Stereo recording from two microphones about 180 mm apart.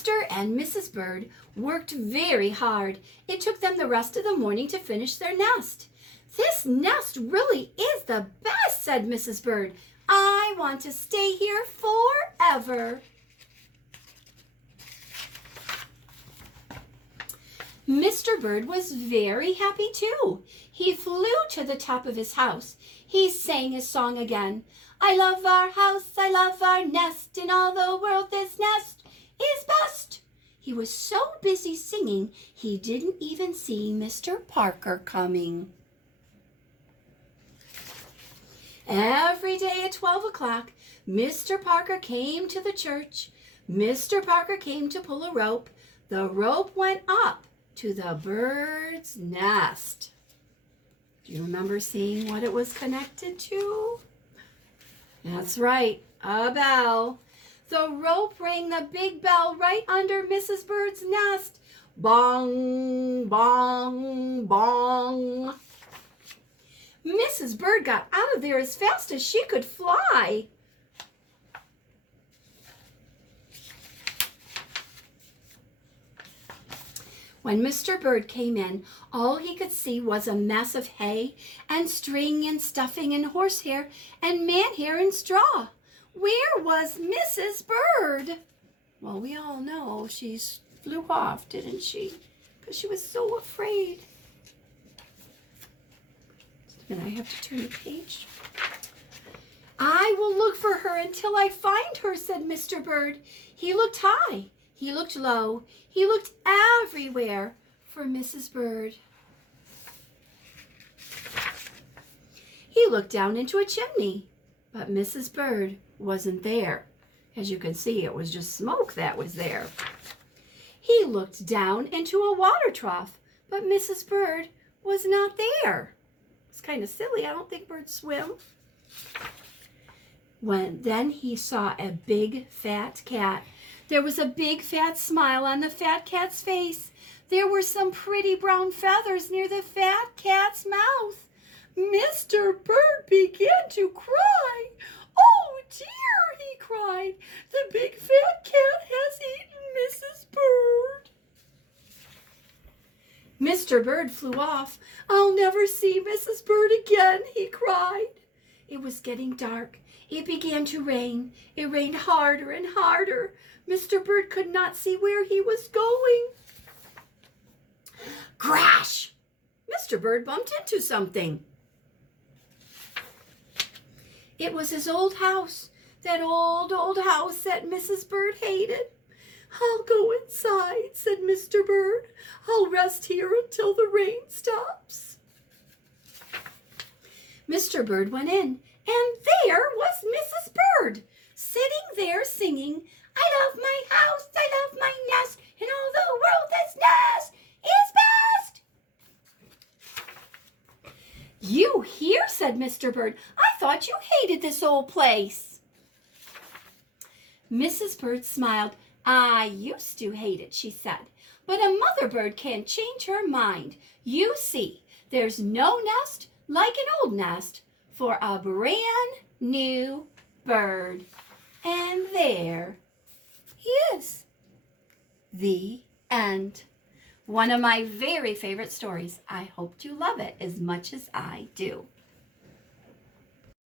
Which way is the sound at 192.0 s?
55° right (ahead or behind).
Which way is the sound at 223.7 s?
40° right (ahead or behind).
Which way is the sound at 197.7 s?
45° right (ahead or behind).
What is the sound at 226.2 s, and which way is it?
A woman's voice, 5° right (ahead or behind).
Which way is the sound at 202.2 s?
40° right (ahead or behind).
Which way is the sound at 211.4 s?
40° right (ahead or behind).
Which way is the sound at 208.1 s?
40° right (ahead or behind).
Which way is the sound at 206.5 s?
Centre (ahead or behind).